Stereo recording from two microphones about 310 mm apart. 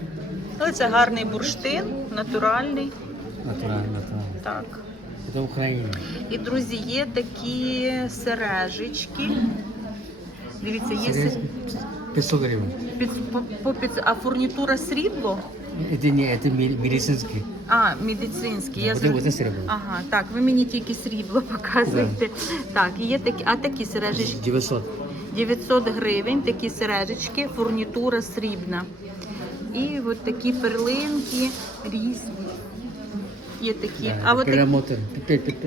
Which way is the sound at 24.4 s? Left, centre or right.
Right.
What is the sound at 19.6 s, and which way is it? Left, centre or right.
A woman's voice, centre.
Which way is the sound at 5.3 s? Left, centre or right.
Centre.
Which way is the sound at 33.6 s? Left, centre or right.
Centre.